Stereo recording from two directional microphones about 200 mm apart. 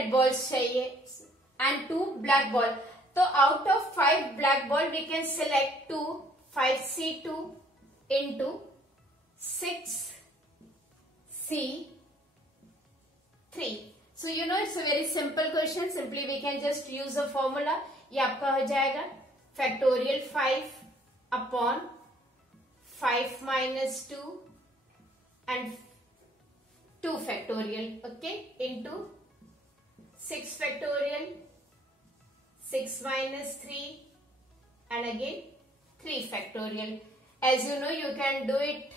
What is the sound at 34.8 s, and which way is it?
Music, 5° right (ahead or behind).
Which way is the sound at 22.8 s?
Centre (ahead or behind).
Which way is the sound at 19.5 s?
Centre (ahead or behind).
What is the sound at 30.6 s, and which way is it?
A woman's voice, 5° right (ahead or behind).